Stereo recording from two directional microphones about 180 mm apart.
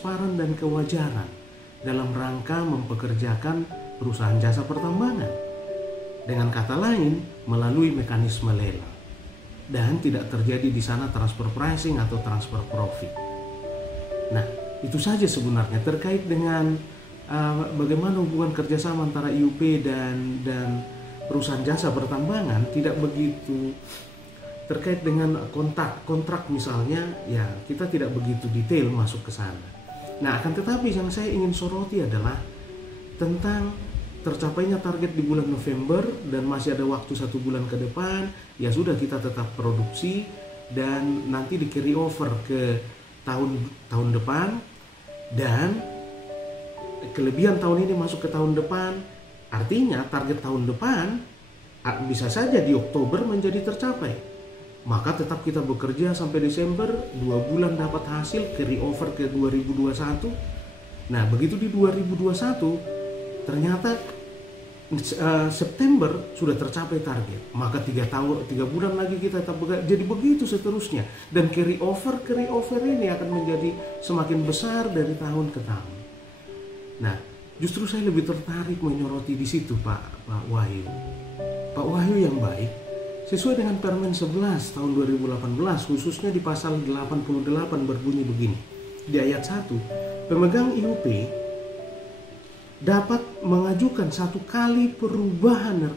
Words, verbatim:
transparan dan kewajaran dalam rangka mempekerjakan perusahaan jasa pertambangan. Dengan kata lain, melalui mekanisme lelang. Dan tidak terjadi di sana transfer pricing atau transfer profit. Nah, itu saja sebenarnya terkait dengan uh, bagaimana hubungan kerjasama antara I U P dan dan perusahaan jasa pertambangan. Tidak begitu terkait dengan kontrak kontrak misalnya, ya kita tidak begitu detail masuk ke sana. Nah, akan tetapi yang saya ingin soroti adalah tentang tercapainya target di bulan November dan masih ada waktu satu bulan ke depan. Ya sudah, kita tetap produksi dan nanti di carry over ke tahun tahun depan, dan kelebihan tahun ini masuk ke tahun depan. Artinya target tahun depan bisa saja di Oktober menjadi tercapai. Maka tetap kita bekerja sampai Desember, dua bulan dapat hasil, carry over ke dua ribu dua puluh satu. Nah, begitu di dua ribu dua puluh satu ternyata uh, September sudah tercapai target, maka tiga tahun tiga bulan lagi kita tetap bekerja. Jadi begitu seterusnya, dan carry over carry over ini akan menjadi semakin besar dari tahun ke tahun. Nah, justru saya lebih tertarik menyoroti di situ Pak Pak Wahyu. Pak Wahyu yang baik, sesuai dengan Permen sebelas tahun dua ribu delapan belas, khususnya di pasal delapan puluh delapan berbunyi begini. Di ayat satu, pemegang I U P dapat mengajukan satu kali perubahan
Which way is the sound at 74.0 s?
15° left (ahead or behind).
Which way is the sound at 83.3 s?
15° left (ahead or behind).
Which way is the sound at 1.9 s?
15° left (ahead or behind).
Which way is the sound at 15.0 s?
15° left (ahead or behind).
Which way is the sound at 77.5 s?
15° left (ahead or behind).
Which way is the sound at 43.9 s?
15° left (ahead or behind).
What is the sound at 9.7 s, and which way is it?
Speech, 15° left (ahead or behind).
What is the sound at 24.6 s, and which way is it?
Speech, 15° left (ahead or behind).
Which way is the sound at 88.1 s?
20° left (ahead or behind).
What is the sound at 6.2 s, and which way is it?
Speech, 15° left (ahead or behind).